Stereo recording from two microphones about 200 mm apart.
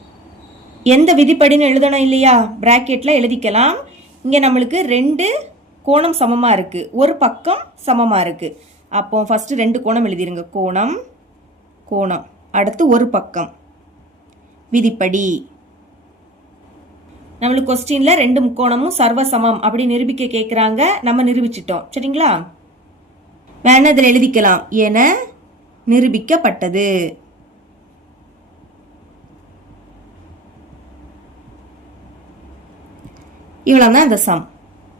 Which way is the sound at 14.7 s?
40° right (ahead or behind).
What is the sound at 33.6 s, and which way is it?
A woman's voice, 40° right (ahead or behind).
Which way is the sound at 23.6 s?
35° right (ahead or behind).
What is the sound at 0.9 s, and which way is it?
A woman's voice, 35° right (ahead or behind).